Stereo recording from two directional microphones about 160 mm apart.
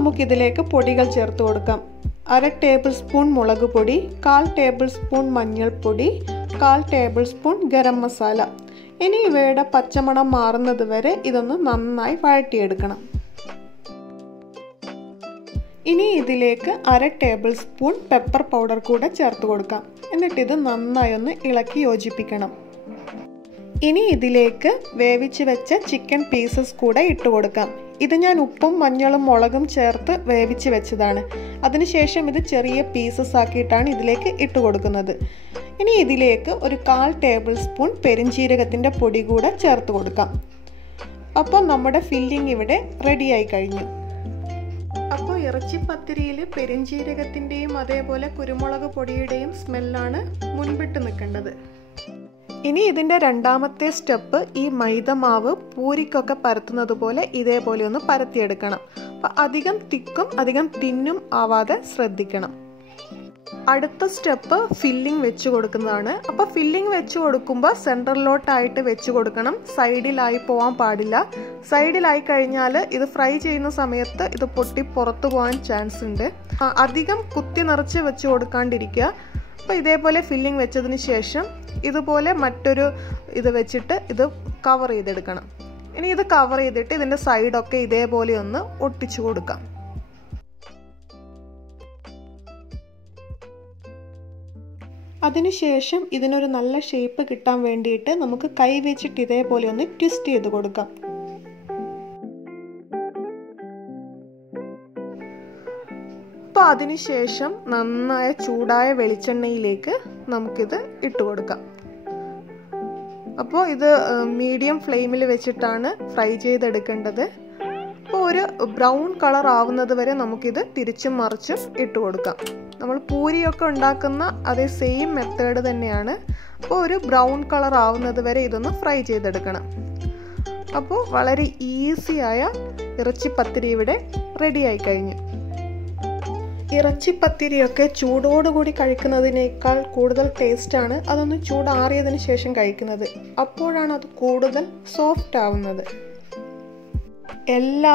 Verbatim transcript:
നമുക്കിതിലേക്ക് പൊടികൾ ചേർത്ത് കൊടുക്കാം. അര ടേബിൾ സ്പൂൺ മുളക് പൊടി, കാൽ ടേബിൾ സ്പൂൺ മഞ്ഞൾപ്പൊടി, കാൽ ടേബിൾ സ്പൂൺ ഗരം മസാല. ഇനി ഇവയുടെ പച്ചമണം മാറുന്നത് വരെ ഇതൊന്ന് നന്നായി വഴറ്റിയെടുക്കണം. ഇനി ഇതിലേക്ക് അര ടേബിൾ സ്പൂൺ പെപ്പർ പൗഡർ കൂടെ ചേർത്ത് കൊടുക്കാം. എന്നിട്ടിത് നന്നായി ഒന്ന് ഇളക്കി യോജിപ്പിക്കണം. ഇനി ഇതിലേക്ക് വേവിച്ച് വെച്ച ചിക്കൻ പീസസ് കൂടെ ഇട്ട് കൊടുക്കാം. ഇത് ഞാൻ ഉപ്പും മഞ്ഞളും മുളകും ചേർത്ത് വേവിച്ച് വെച്ചതാണ്. അതിനുശേഷം ഇത് ചെറിയ പീസസ് ആക്കിയിട്ടാണ് ഇതിലേക്ക് ഇട്ട് കൊടുക്കുന്നത്. ഇനി ഇതിലേക്ക് ഒരു കാൽ ടേബിൾ സ്പൂൺ പെരിഞ്ജീരകത്തിൻ്റെ പൊടി കൂടെ ചേർത്ത് കൊടുക്കാം. അപ്പോൾ നമ്മുടെ ഫില്ലിംഗ് ഇവിടെ റെഡിയായി കഴിഞ്ഞു. അപ്പോൾ ഇറച്ചി പത്തിരിയിൽ പെരിഞ്ജീരകത്തിൻ്റെയും അതേപോലെ കുരുമുളക് പൊടിയുടെയും സ്മെല്ലാണ് മുൻപിട്ട് നിൽക്കേണ്ടത്. ഇനി ഇതിൻ്റെ രണ്ടാമത്തെ സ്റ്റെപ്പ് ഈ മൈദമാവ് പൂരിക്കൊക്കെ പരത്തുന്നത് പോലെ ഇതേപോലെ ഒന്ന് പരത്തിയെടുക്കണം. അപ്പം അധികം തിക്കും അധികം തിന്നും ആവാതെ ശ്രദ്ധിക്കണം. അടുത്ത സ്റ്റെപ്പ് ഫില്ലിംഗ് വെച്ച് കൊടുക്കുന്നതാണ്. അപ്പോൾ ഫില്ലിംഗ് വെച്ച് കൊടുക്കുമ്പോൾ സെൻറ്ററിലോട്ടായിട്ട് വെച്ച് കൊടുക്കണം. സൈഡിലായി പോകാൻ പാടില്ല. സൈഡിലായി കഴിഞ്ഞാൽ ഇത് ഫ്രൈ ചെയ്യുന്ന സമയത്ത് ഇത് പൊട്ടി പുറത്തു പോകാൻ ചാൻസ് ഉണ്ട്. അധികം കുത്തി നിറച്ച് വെച്ച് കൊടുക്കാണ്ടിരിക്കുക. അപ്പോൾ ഇതേപോലെ ഫില്ലിംഗ് വെച്ചതിന് ശേഷം ഇതുപോലെ മറ്റൊരു ഇത് വെച്ചിട്ട് ഇത് കവർ ചെയ്തെടുക്കണം. ഇനി ഇത് കവർ ചെയ്തിട്ട് ഇതിൻ്റെ സൈഡൊക്കെ ഇതേപോലെ ഒന്ന് ഒട്ടിച്ചു കൊടുക്കാം. അതിനുശേഷം ഇതിനൊരു നല്ല ഷേപ്പ് കിട്ടാൻ വേണ്ടിയിട്ട് നമുക്ക് കൈ വെച്ചിട്ട് ഇതേപോലെ ഒന്ന് ട്വിസ്റ്റ് ചെയ്ത് കൊടുക്കാം. അപ്പോൾ അതിനുശേഷം നന്നായ ചൂടായ വെളിച്ചെണ്ണയിലേക്ക് നമുക്കിത് ഇട്ട് കൊടുക്കാം. അപ്പോൾ ഇത് മീഡിയം ഫ്ലെയിമിൽ വെച്ചിട്ടാണ് ഫ്രൈ ചെയ്തെടുക്കേണ്ടത്. അപ്പോൾ ഒരു ബ്രൗൺ കളർ ആവുന്നത് വരെ നമുക്കിത് തിരിച്ചും മറിച്ചും ഇട്ട് കൊടുക്കാം. നമ്മൾ പൂരിയൊക്കെ ഉണ്ടാക്കുന്ന അതേ സെയിം മെത്തേഡ് തന്നെയാണ്. അപ്പോൾ ഒരു ബ്രൗൺ കളർ ആവുന്നത് വരെ ഇതൊന്ന് ഫ്രൈ ചെയ്തെടുക്കണം. അപ്പോൾ വളരെ ഈസിയായ ഇറച്ചിപ്പത്തിരി ഇവിടെ റെഡിയായി കഴിഞ്ഞു. ഇറച്ചിപ്പത്തിരിയൊക്കെ ചൂടോടുകൂടി കഴിക്കുന്നതിനേക്കാൾ കൂടുതൽ ടേസ്റ്റാണ് അതൊന്ന് ചൂടാറിയതിന് ശേഷം കഴിക്കുന്നത്. അപ്പോഴാണ് അത് കൂടുതൽ സോഫ്റ്റ് ആവുന്നത്. എല്ലാ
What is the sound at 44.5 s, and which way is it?
Music, centre (ahead or behind).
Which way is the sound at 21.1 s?
40° left (ahead or behind).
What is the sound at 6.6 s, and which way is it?
A woman's voice, 35° left (ahead or behind).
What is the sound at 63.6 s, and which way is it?
Speech, 30° left (ahead or behind).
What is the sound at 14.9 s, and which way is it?
Music, centre (ahead or behind).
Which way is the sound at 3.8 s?
35° left (ahead or behind).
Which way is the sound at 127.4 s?
25° left (ahead or behind).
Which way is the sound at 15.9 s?
40° left (ahead or behind).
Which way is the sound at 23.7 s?
50° left (ahead or behind).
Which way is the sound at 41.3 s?
35° left (ahead or behind).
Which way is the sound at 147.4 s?
50° left (ahead or behind).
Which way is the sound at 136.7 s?
35° left (ahead or behind).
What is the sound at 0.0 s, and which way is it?
A woman's voice, 40° left (ahead or behind).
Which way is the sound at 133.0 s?
25° left (ahead or behind).